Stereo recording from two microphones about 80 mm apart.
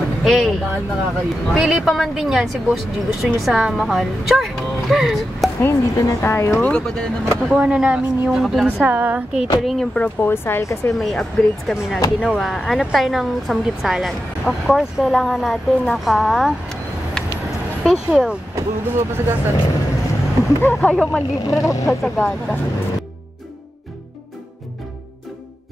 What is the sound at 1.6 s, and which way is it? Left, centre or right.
Speech, centre.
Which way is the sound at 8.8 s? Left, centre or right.
Right.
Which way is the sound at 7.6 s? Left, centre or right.
Centre.